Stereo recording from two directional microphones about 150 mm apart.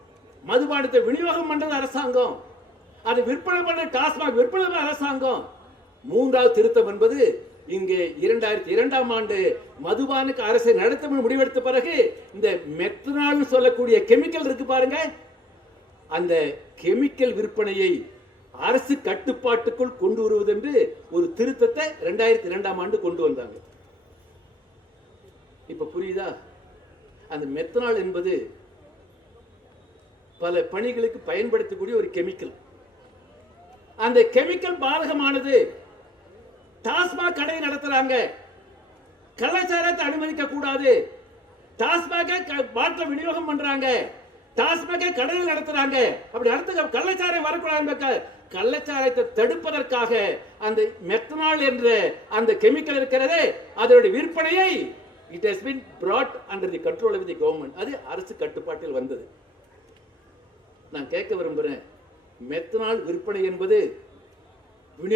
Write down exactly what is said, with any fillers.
மதுபானத்தை விநியோகம் பண்றது அரசாங்கம், அதை விற்பனை பண்ண டாஸ்மாக் விற்பனை பண்ண அரசாங்கம். மூன்றாவது திருத்தம் என்பது இங்கே இரண்டாயிரத்தி இரண்டாம் ஆண்டு மதுபானுக்கு அரசை நடத்த முடிவெடுத்த பிறகு இந்த மெத்தனால் சொல்லக்கூடிய கெமிக்கல் இருக்கு பாருங்க, அந்த கெமிக்கல் விற்பனையை அரசு கட்டுப்பாட்டுக்குள் கொண்டு வருவது என்று ஒரு திருத்தத்தை இரண்டாயிரத்தி இரண்டாம் ஆண்டு கொண்டு வந்தாங்க. இப்ப புரியுதா? அந்த மெத்தனால் என்பது பல பணிகளுக்கு பயன்படுத்தக்கூடிய ஒரு கெமிக்கல். அந்த கெமிக்கல் பாதகமானது. டாஸ்மாக் கடை நடத்துறாங்க, கலாச்சாரத்தை அனுமதிக்க கூடாது. டாஸ்மாக பாட்டில் விநியோகம் பண்றாங்க, டாஸ்மாக கடையில் நடத்துறாங்க. அப்படி அடுத்த கள்ளச்சாரம் வரக்கூடாது. கள்ளச்சாரத்தை தடுப்பதற்காக அந்த மெத்தனால் என்ற அந்த கெமிக்கல் இருக்கிறது, அதனுடைய விற்பனையை it has been brought under the control of the government. அது அரசு கட்டுப்பாட்டில் வந்தது. நான் கேட்க விரும்புகிறேன், மெத்தனால் விற்பனை என்பது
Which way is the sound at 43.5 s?
10° right (ahead or behind).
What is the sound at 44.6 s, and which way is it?
A man's voice, 15° right (ahead or behind).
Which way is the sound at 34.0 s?
15° right (ahead or behind).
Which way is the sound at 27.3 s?
15° right (ahead or behind).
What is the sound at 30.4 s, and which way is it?
A man's voice, 15° right (ahead or behind).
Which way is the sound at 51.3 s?
15° right (ahead or behind).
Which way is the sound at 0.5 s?
10° right (ahead or behind).